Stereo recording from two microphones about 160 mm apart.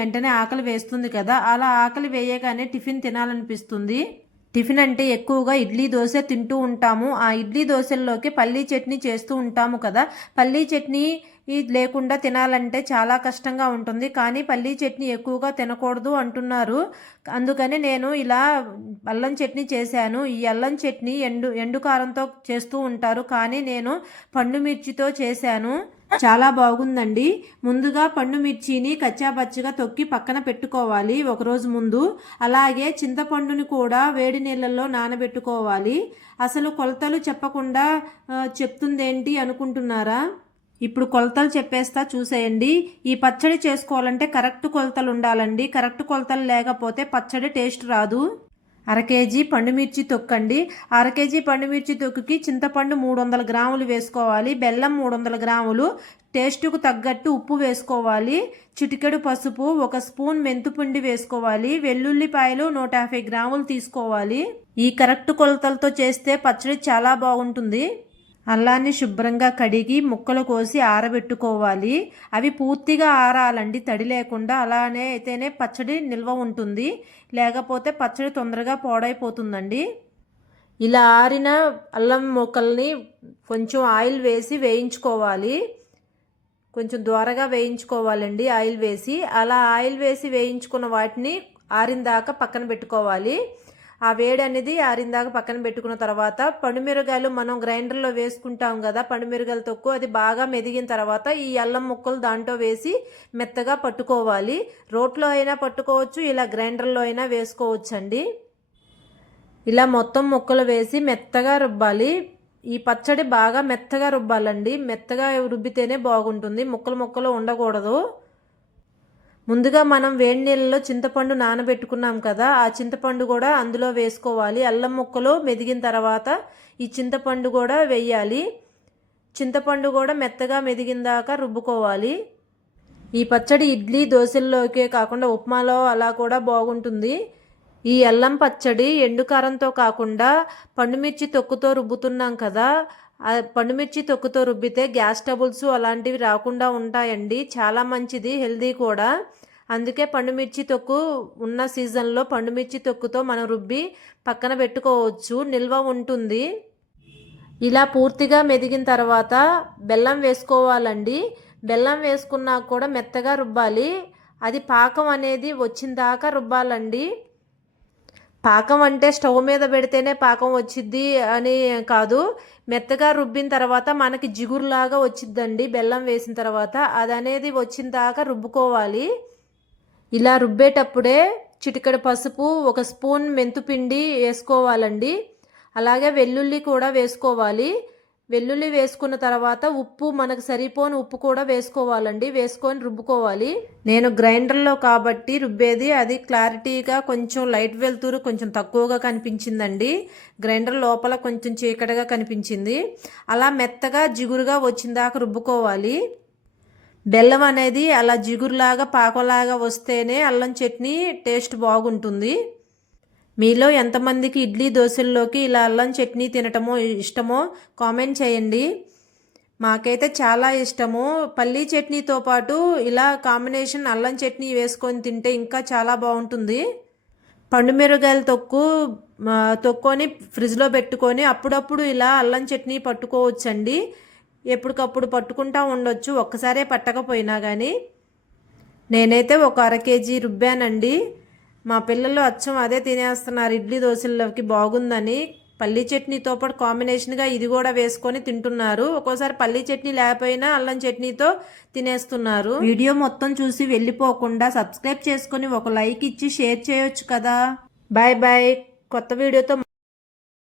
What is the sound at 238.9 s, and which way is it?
A woman's voice, 25° left (ahead or behind).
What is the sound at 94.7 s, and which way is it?
A woman's voice, 20° left (ahead or behind).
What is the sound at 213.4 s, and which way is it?
A woman's voice, 25° left (ahead or behind).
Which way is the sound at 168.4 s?
25° left (ahead or behind).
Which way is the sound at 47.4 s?
15° left (ahead or behind).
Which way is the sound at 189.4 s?
25° left (ahead or behind).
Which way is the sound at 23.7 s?
15° left (ahead or behind).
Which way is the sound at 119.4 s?
20° left (ahead or behind).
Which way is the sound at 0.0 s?
20° left (ahead or behind).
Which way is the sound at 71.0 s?
15° left (ahead or behind).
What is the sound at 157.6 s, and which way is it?
A woman's voice, 25° left (ahead or behind).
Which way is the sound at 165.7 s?
20° left (ahead or behind).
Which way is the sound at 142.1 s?
20° left (ahead or behind).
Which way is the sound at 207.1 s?
25° left (ahead or behind).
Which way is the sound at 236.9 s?
20° left (ahead or behind).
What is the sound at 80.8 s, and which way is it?
A woman's voice, 25° left (ahead or behind).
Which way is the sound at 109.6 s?
20° left (ahead or behind).